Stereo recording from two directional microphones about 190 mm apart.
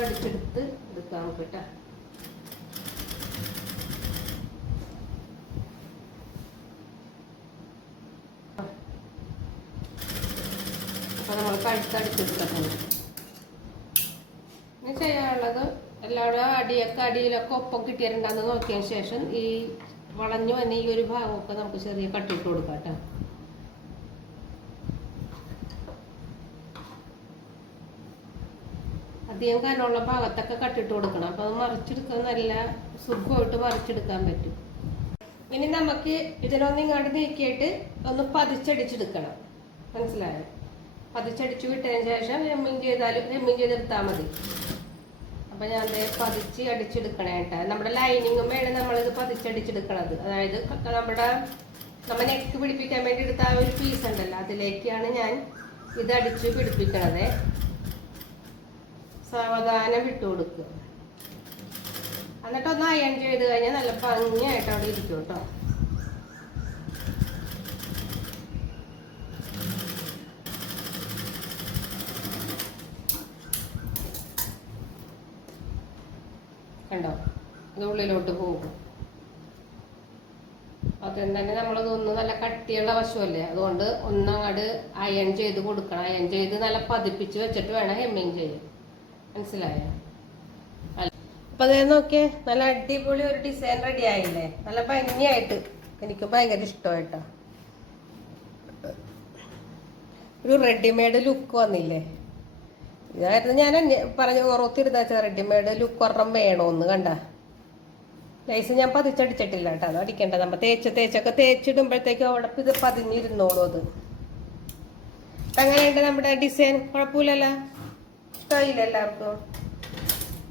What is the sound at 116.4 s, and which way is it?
A woman's voice, 40° left (ahead or behind).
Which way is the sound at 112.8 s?
20° left (ahead or behind).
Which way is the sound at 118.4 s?
10° left (ahead or behind).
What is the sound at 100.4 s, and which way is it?
A woman's voice, 40° left (ahead or behind).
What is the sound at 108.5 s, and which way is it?
A woman's voice, 25° left (ahead or behind).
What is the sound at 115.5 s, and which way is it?
A woman's voice, 25° left (ahead or behind).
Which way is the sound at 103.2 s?
25° left (ahead or behind).